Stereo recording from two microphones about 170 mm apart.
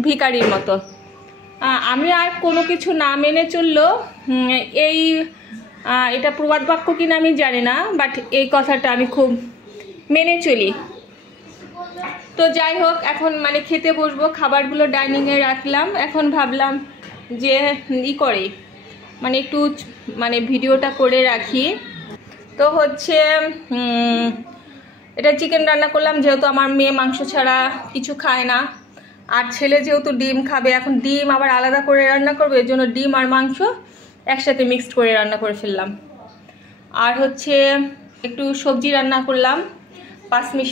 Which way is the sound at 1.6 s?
15° left (ahead or behind).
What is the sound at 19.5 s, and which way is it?
A woman's voice, 30° left (ahead or behind).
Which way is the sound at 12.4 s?
25° left (ahead or behind).